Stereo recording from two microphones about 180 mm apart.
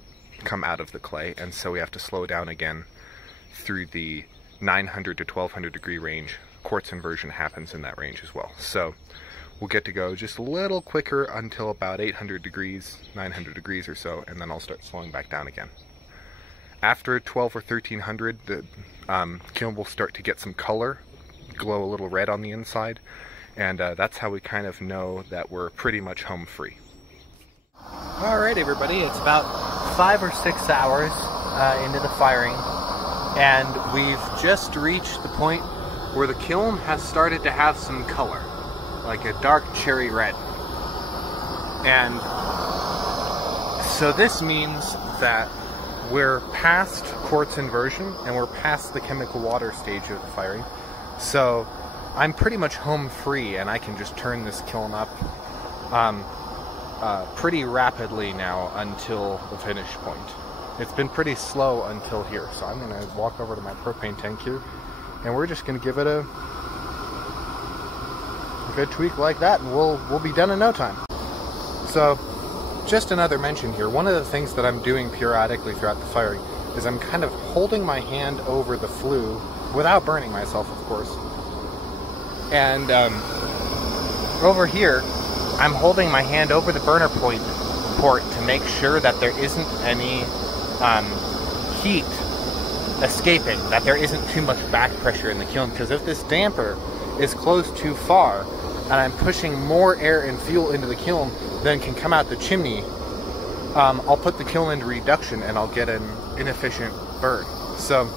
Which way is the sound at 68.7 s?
5° left (ahead or behind).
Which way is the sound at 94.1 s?
10° right (ahead or behind).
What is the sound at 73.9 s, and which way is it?
Speech, 25° right (ahead or behind).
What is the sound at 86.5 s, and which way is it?
Speech, centre (ahead or behind).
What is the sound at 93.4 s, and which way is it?
Speech, centre (ahead or behind).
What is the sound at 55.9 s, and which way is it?
Speech, 5° left (ahead or behind).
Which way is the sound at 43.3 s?
25° right (ahead or behind).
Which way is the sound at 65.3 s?
Centre (ahead or behind).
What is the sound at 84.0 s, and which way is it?
Speech, 5° left (ahead or behind).